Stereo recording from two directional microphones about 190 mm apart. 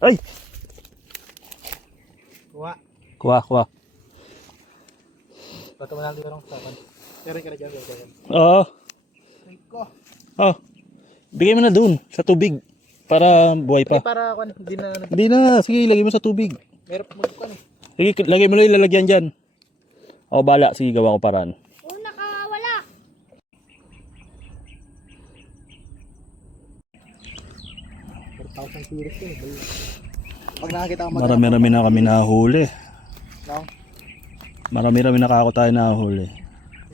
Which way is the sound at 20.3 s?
35° left (ahead or behind).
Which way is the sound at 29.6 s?
90° left.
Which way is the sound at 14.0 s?
70° left (ahead or behind).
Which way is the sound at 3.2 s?
20° left (ahead or behind).